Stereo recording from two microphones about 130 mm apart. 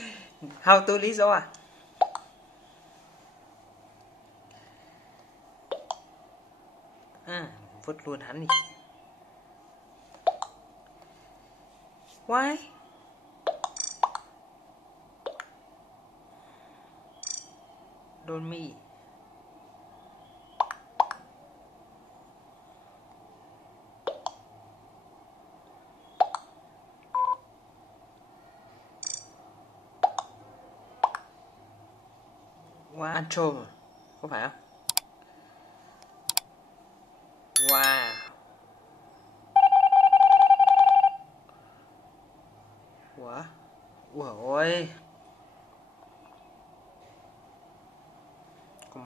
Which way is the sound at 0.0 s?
5° left (ahead or behind).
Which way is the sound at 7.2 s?
15° left (ahead or behind).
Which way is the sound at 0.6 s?
25° left (ahead or behind).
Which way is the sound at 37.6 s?
Centre (ahead or behind).